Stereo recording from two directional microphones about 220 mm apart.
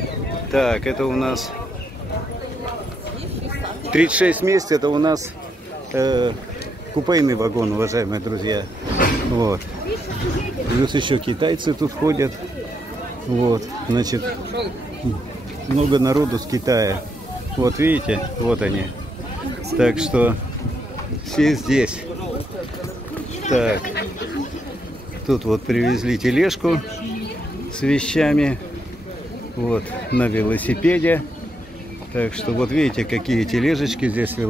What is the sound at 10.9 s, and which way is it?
Speech, 20° right (ahead or behind).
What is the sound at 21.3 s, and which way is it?
Speech, centre (ahead or behind).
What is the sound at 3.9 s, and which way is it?
Speech, 5° right (ahead or behind).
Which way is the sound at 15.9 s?
15° right (ahead or behind).